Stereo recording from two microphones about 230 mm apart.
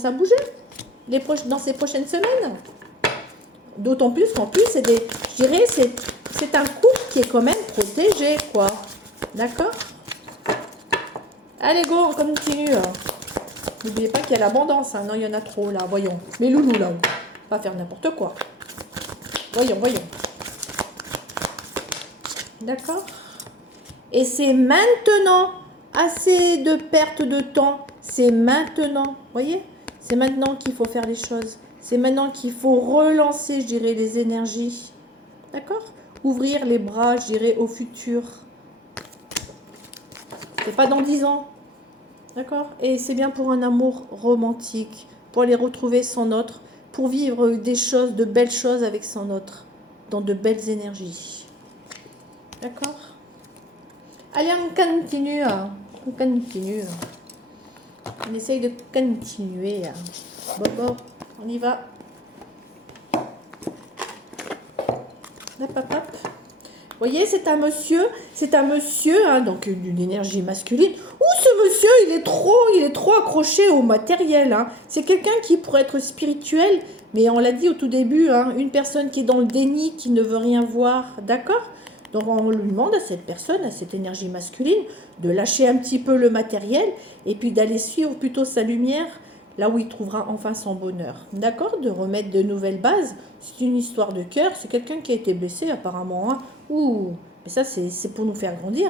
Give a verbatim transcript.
à bouger les proches, dans ces prochaines semaines. D'autant plus qu'en plus, c'est des, je dirais, c'est, c'est un couple qui est quand même protégé, quoi. D'accord? Allez, go, on continue. N'oubliez pas qu'il y a l'abondance. Hein. Non, il y en a trop, là. Voyons. Mais loulou, là. Pas faire n'importe quoi. Voyons, voyons. D'accord? Et c'est maintenant. Assez de perte de temps. C'est maintenant. Voyez? C'est maintenant qu'il faut faire les choses. C'est maintenant qu'il faut relancer, je dirais, les énergies. D'accord? Ouvrir les bras, je dirais, au futur. C'est pas dans dix ans. D'accord? Et c'est bien pour un amour romantique. Pour aller retrouver son autre. Pour vivre des choses, de belles choses avec son autre. Dans de belles énergies. D'accord? Allez, on continue. On continue. On essaye de continuer. Bon, bon, on y va. Hop, hop, hop. Vous voyez, c'est un monsieur, c'est un monsieur, hein, donc d'une énergie masculine. Ouh, ce monsieur, il est trop, il est trop accroché au matériel. Hein. C'est quelqu'un qui pourrait être spirituel, mais on l'a dit au tout début, hein, une personne qui est dans le déni, qui ne veut rien voir, d'accord? Donc on lui demande à cette personne, à cette énergie masculine, de lâcher un petit peu le matériel et puis d'aller suivre plutôt sa lumière, là où il trouvera enfin son bonheur. D'accord? De remettre de nouvelles bases. C'est une histoire de cœur, c'est quelqu'un qui a été blessé apparemment. Hein. Ouh, mais ça c'est pour nous faire grandir.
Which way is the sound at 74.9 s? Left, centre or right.
Right.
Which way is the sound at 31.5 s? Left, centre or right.
Centre.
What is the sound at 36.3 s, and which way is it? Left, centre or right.
Speech, centre.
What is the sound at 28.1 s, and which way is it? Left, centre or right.
Speech, centre.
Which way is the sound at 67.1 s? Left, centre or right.
Right.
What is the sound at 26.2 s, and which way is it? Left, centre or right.
Speech, right.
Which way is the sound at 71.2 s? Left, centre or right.
Right.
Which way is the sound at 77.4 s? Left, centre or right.
Right.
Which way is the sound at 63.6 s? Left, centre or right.
Centre.